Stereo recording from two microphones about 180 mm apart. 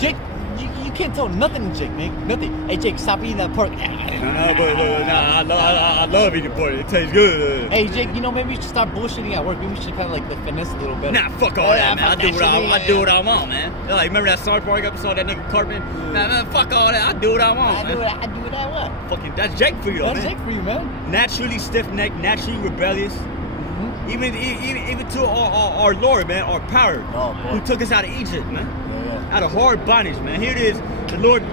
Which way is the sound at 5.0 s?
60° left (ahead or behind).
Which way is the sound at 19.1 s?
65° left (ahead or behind).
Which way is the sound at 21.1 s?
60° left (ahead or behind).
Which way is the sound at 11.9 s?
65° left (ahead or behind).